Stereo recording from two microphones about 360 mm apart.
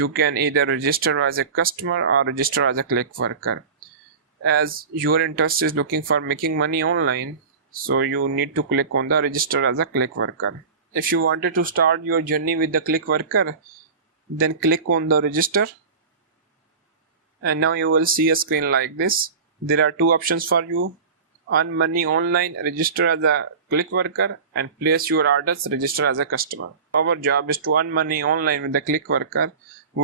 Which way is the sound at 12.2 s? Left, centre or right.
Right.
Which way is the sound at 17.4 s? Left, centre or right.
Right.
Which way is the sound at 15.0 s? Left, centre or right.
Right.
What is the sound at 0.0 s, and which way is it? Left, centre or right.
Speech, right.